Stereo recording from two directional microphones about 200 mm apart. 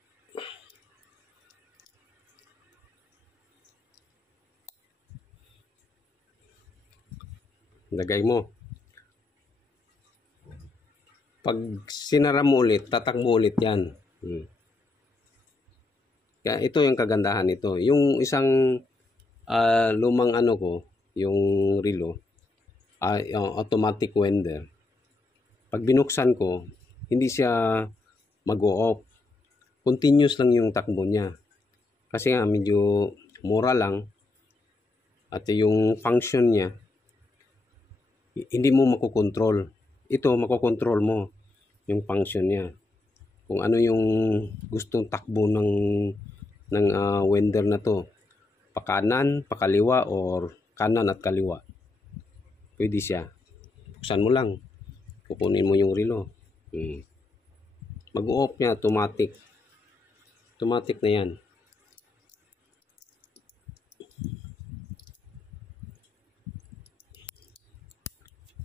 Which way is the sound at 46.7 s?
15° left (ahead or behind).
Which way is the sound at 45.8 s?
10° left (ahead or behind).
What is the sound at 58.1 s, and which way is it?
Speech, 20° left (ahead or behind).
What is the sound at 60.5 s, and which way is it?
Speech, 20° left (ahead or behind).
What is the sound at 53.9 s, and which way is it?
Speech, 25° left (ahead or behind).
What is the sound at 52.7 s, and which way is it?
Speech, 10° left (ahead or behind).